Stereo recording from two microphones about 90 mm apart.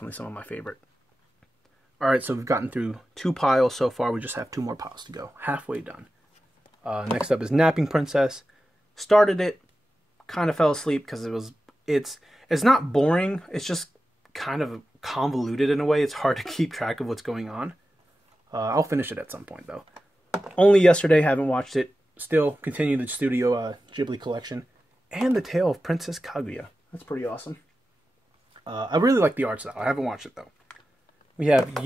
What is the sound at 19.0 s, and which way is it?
Speech, 25° right (ahead or behind).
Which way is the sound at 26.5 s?
20° left (ahead or behind).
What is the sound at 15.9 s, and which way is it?
Speech, centre (ahead or behind).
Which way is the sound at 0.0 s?
15° left (ahead or behind).